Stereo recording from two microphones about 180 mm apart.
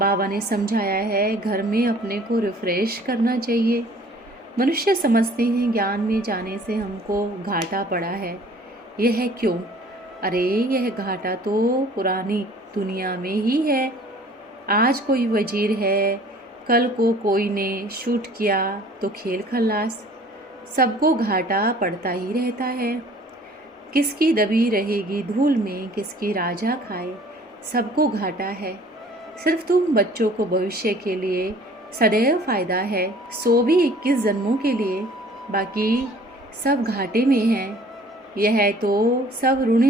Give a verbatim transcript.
बाबा ने समझाया है घर में अपने को रिफ्रेश करना चाहिए। मनुष्य समझते हैं ज्ञान में जाने से हमको घाटा पड़ा है। यह क्यों? अरे यह घाटा तो पुरानी दुनिया में ही है। आज कोई वजीर है, कल को कोई ने शूट किया तो खेल खल्लास। सबको घाटा पड़ता ही रहता है। किसकी दबी रहेगी धूल में, किसकी राजा खाए, सबको घाटा है। सिर्फ तुम बच्चों को भविष्य के लिए सदैव फायदा है, सो भी इक्कीस जन्मों के लिए, बाकी सब घाटे में हैं। यह तो सब ऋणी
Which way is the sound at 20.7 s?
55° right (ahead or behind).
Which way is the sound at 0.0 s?
55° right (ahead or behind).